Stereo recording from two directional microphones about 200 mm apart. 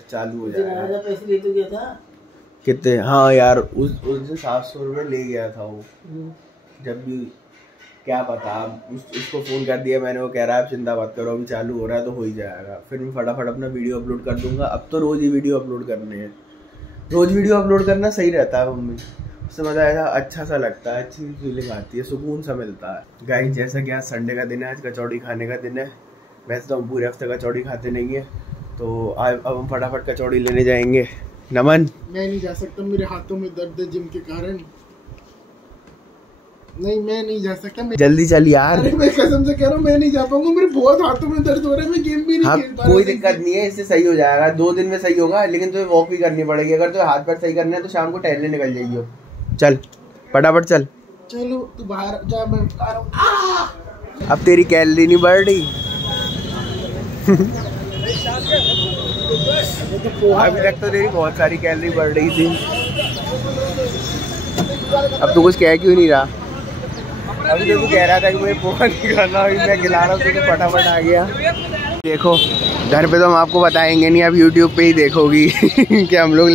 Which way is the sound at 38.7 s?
10° left (ahead or behind).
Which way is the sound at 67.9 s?
10° right (ahead or behind).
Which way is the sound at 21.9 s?
10° right (ahead or behind).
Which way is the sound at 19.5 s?
5° right (ahead or behind).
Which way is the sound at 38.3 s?
20° left (ahead or behind).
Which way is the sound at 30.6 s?
10° left (ahead or behind).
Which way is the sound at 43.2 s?
15° right (ahead or behind).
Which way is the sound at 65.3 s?
Centre (ahead or behind).